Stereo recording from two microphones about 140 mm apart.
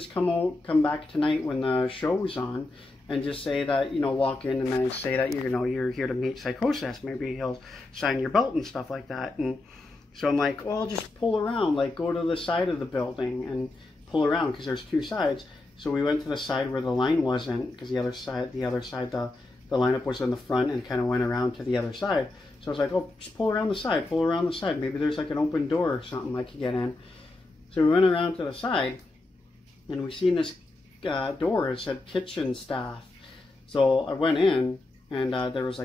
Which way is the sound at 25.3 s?
15° left (ahead or behind).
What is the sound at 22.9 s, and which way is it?
Speech, 15° left (ahead or behind).